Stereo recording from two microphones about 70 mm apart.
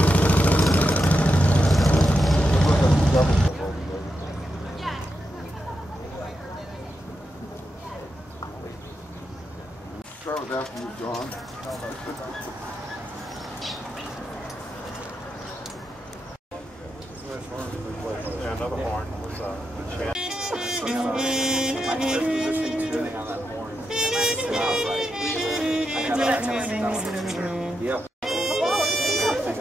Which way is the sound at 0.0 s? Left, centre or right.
Centre.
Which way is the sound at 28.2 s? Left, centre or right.
Centre.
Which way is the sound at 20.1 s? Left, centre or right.
Centre.